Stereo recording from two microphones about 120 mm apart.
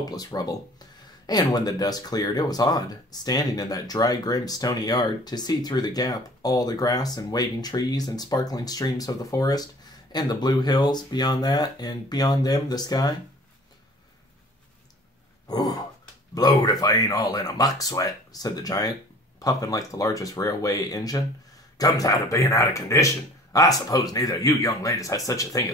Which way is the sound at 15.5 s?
35° left (ahead or behind).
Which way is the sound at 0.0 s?
30° left (ahead or behind).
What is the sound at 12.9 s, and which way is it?
Speech, 35° left (ahead or behind).